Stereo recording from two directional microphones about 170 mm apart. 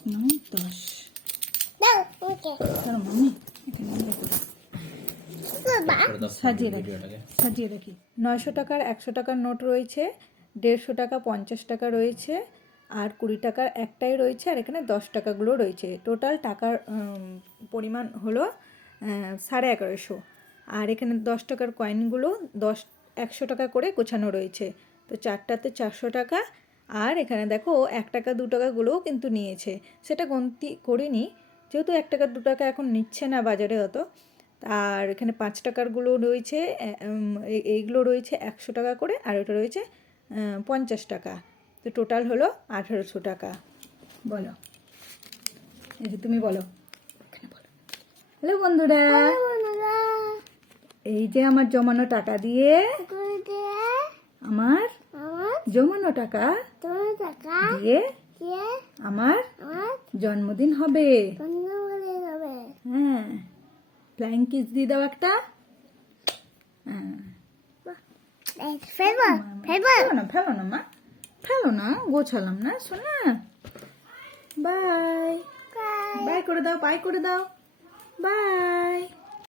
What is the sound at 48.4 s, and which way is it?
Speech, 25° right (ahead or behind).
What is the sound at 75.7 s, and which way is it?
A child's voice, 10° right (ahead or behind).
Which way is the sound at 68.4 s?
15° right (ahead or behind).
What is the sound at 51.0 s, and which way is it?
Speech, 25° right (ahead or behind).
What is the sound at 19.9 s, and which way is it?
Speech, 10° left (ahead or behind).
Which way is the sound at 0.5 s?
35° right (ahead or behind).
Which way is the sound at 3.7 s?
30° right (ahead or behind).